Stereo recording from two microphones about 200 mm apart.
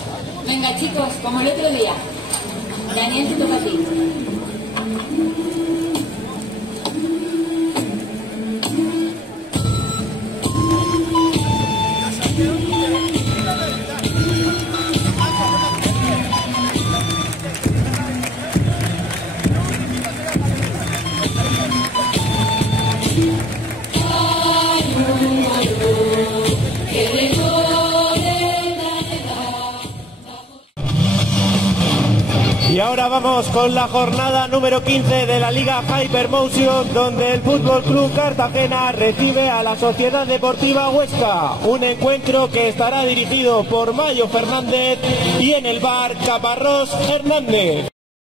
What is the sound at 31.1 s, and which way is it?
Music, 5° left (ahead or behind).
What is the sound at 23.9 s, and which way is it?
Choir, 30° left (ahead or behind).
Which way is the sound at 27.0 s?
25° left (ahead or behind).